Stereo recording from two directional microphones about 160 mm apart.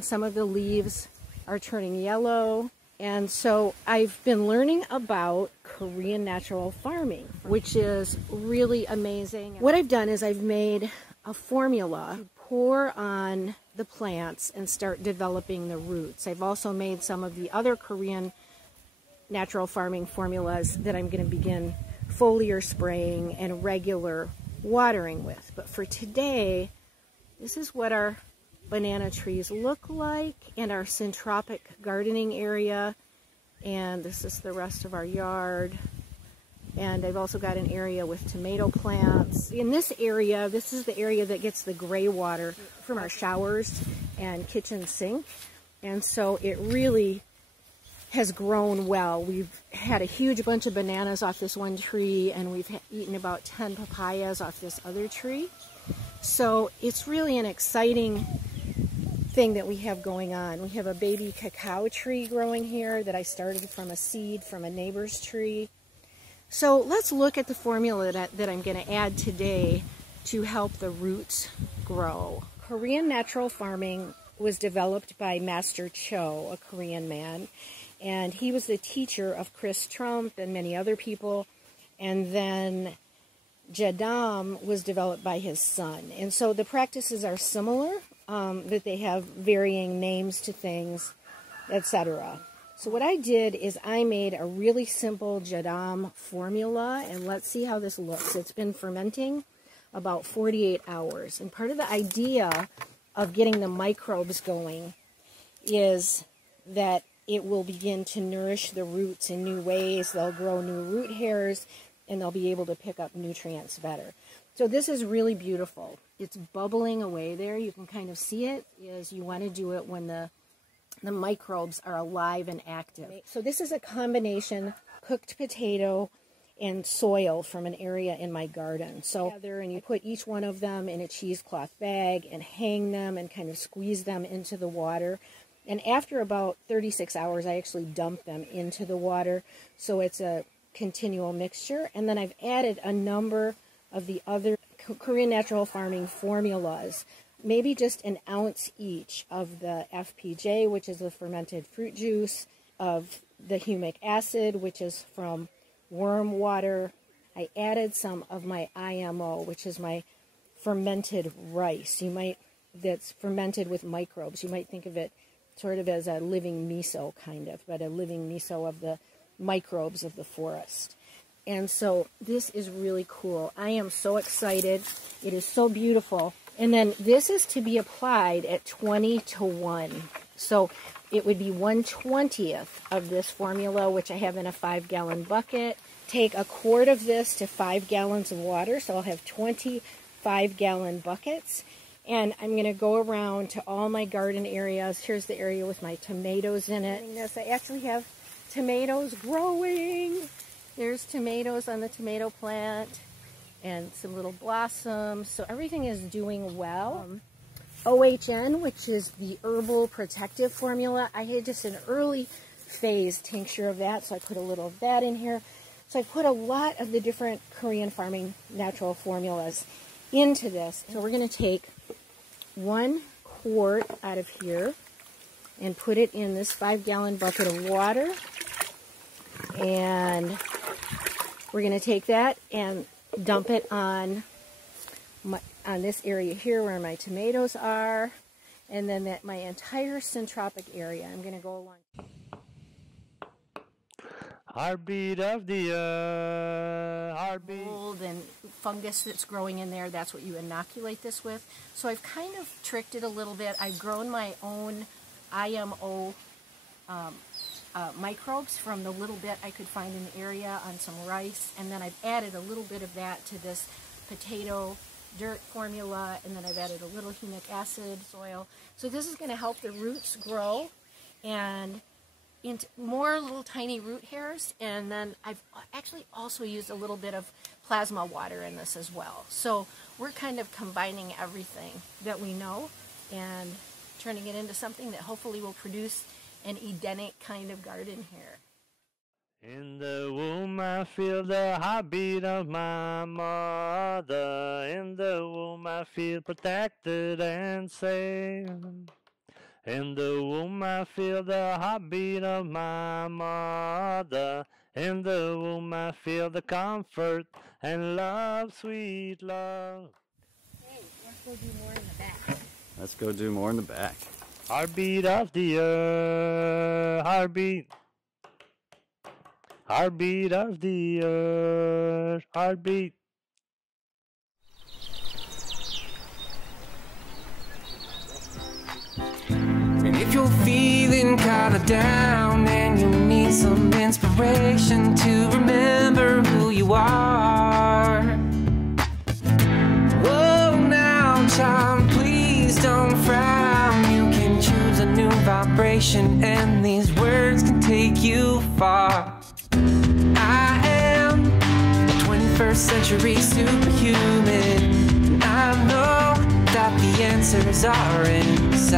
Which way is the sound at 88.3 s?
5° left (ahead or behind).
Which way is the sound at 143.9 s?
5° left (ahead or behind).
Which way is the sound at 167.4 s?
5° left (ahead or behind).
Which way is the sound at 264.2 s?
Centre (ahead or behind).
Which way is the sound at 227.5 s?
5° left (ahead or behind).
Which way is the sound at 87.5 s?
20° left (ahead or behind).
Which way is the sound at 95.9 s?
15° left (ahead or behind).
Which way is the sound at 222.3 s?
20° left (ahead or behind).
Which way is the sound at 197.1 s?
20° left (ahead or behind).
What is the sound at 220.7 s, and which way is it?
Speech, 25° left (ahead or behind).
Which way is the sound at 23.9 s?
15° left (ahead or behind).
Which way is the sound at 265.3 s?
15° right (ahead or behind).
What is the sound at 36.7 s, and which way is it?
Speech, 15° left (ahead or behind).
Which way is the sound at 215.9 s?
15° left (ahead or behind).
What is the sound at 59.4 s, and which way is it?
Speech, 10° left (ahead or behind).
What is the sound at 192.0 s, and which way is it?
Speech, 5° right (ahead or behind).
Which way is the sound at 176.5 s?
5° left (ahead or behind).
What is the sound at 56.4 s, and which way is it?
Speech, 20° left (ahead or behind).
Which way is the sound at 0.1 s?
15° left (ahead or behind).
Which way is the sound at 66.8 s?
Centre (ahead or behind).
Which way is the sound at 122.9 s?
Centre (ahead or behind).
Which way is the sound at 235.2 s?
15° left (ahead or behind).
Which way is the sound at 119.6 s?
15° left (ahead or behind).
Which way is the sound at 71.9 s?
10° left (ahead or behind).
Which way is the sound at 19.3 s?
Centre (ahead or behind).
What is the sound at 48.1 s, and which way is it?
Speech, 20° left (ahead or behind).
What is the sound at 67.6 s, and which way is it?
Speech, 15° left (ahead or behind).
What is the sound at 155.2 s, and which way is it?
A woman's voice, 20° left (ahead or behind).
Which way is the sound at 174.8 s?
35° left (ahead or behind).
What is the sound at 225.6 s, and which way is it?
Speech, 15° left (ahead or behind).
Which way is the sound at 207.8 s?
20° left (ahead or behind).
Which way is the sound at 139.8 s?
5° left (ahead or behind).